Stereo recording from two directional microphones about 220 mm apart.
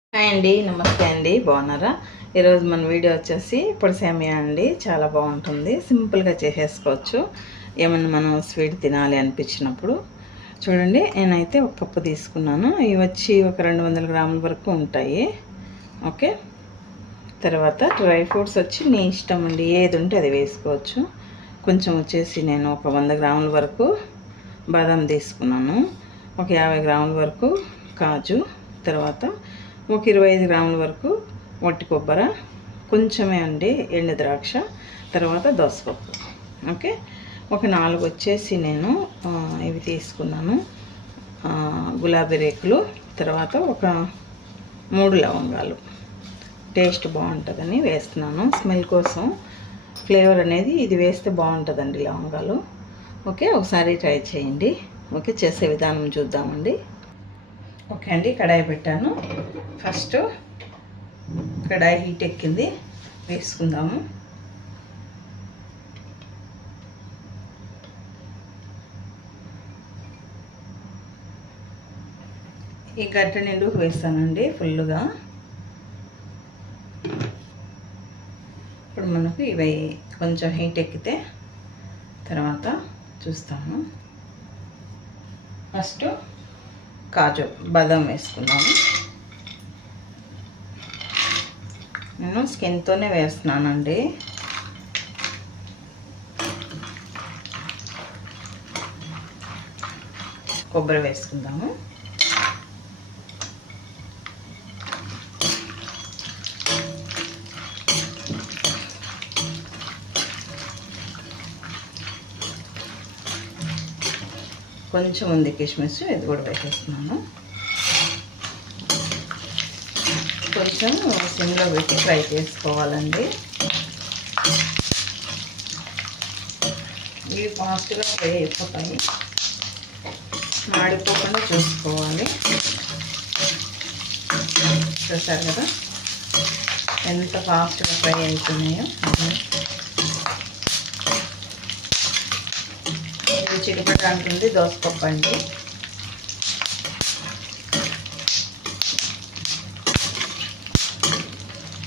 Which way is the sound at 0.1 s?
45° left (ahead or behind).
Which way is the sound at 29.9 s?
45° left (ahead or behind).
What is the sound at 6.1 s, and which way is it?
Speech, 45° left (ahead or behind).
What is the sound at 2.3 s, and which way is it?
Speech, 45° left (ahead or behind).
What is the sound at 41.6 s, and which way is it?
Speech, 45° left (ahead or behind).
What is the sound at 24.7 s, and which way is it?
Speech, 50° left (ahead or behind).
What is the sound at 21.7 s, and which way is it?
Speech, 50° left (ahead or behind).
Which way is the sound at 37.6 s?
40° left (ahead or behind).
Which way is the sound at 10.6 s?
45° left (ahead or behind).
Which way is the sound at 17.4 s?
40° left (ahead or behind).